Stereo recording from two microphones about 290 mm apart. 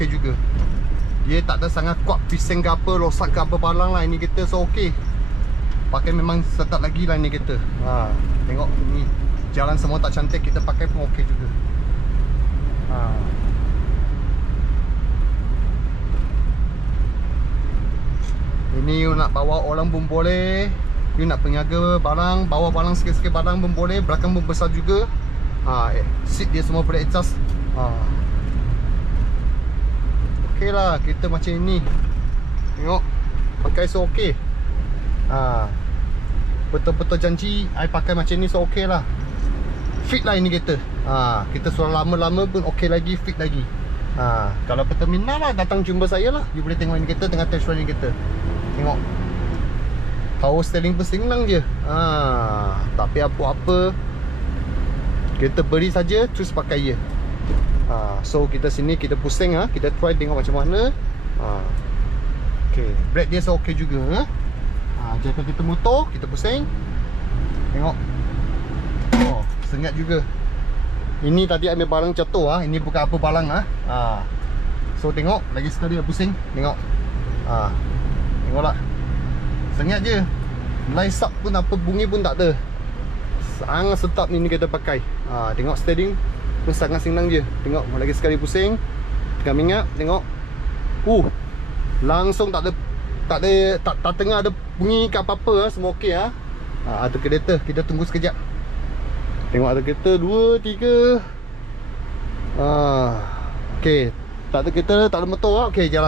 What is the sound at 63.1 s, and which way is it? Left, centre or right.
Speech, centre.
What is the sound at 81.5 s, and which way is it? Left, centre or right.
Speech, centre.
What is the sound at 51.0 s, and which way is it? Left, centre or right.
Speech, centre.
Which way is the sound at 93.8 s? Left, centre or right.
Centre.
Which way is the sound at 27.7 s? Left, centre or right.
Centre.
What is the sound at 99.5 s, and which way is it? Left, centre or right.
Speech, centre.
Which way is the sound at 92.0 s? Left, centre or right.
Centre.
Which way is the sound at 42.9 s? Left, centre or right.
Centre.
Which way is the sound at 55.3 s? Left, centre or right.
Centre.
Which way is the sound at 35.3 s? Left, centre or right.
Centre.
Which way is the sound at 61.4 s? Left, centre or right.
Centre.